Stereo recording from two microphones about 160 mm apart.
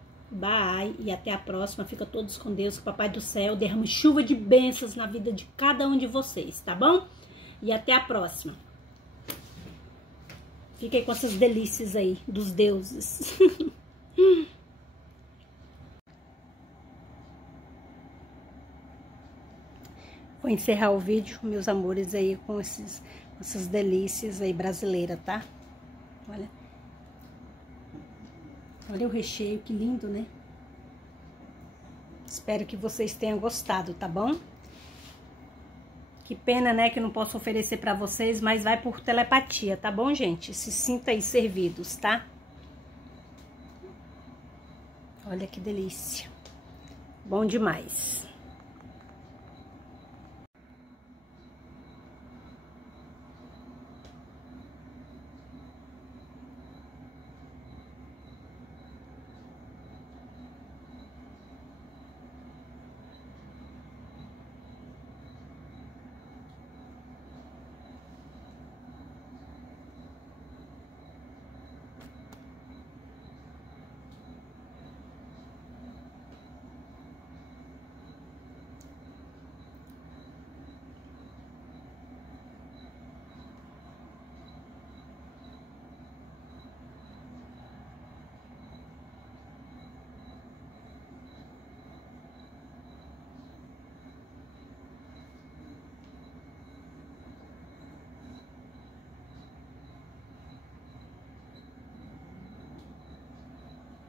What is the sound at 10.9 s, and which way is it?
A woman's voice, 40° left (ahead or behind).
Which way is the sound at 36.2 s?
10° right (ahead or behind).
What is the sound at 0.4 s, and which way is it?
Speech, 35° left (ahead or behind).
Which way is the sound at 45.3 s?
Centre (ahead or behind).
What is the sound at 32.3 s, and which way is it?
A woman's voice, 5° right (ahead or behind).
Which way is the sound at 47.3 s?
10° right (ahead or behind).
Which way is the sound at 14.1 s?
40° left (ahead or behind).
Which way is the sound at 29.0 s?
30° left (ahead or behind).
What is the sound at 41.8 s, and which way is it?
A woman's voice, centre (ahead or behind).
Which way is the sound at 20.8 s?
5° right (ahead or behind).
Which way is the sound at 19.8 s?
5° right (ahead or behind).